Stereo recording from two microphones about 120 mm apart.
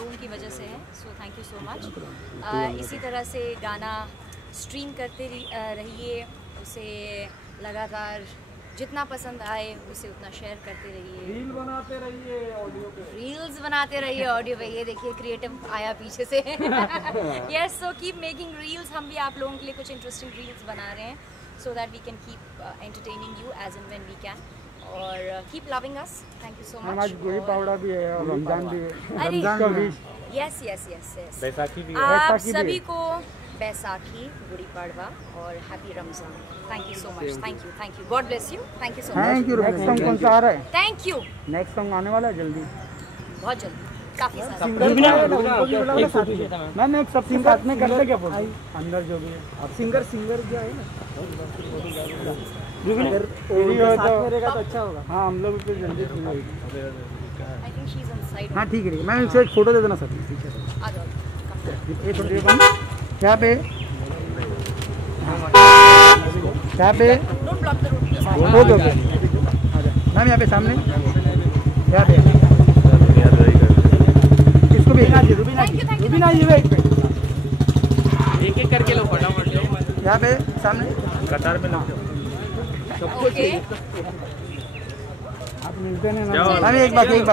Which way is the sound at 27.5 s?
55° right (ahead or behind).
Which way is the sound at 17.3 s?
Centre (ahead or behind).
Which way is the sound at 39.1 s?
30° right (ahead or behind).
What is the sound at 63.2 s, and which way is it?
Speech, 35° right (ahead or behind).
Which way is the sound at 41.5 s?
40° right (ahead or behind).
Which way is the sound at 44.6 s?
50° left (ahead or behind).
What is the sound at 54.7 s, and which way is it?
Speech, 45° right (ahead or behind).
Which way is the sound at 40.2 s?
45° right (ahead or behind).